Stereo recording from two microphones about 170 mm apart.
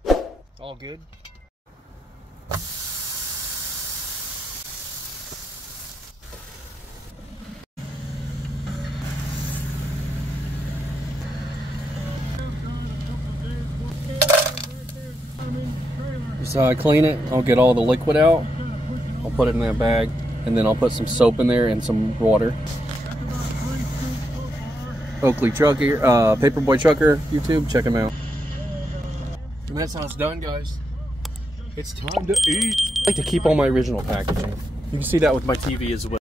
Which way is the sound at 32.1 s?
Centre (ahead or behind).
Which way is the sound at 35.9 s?
40° left (ahead or behind).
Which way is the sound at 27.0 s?
20° right (ahead or behind).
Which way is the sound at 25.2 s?
15° right (ahead or behind).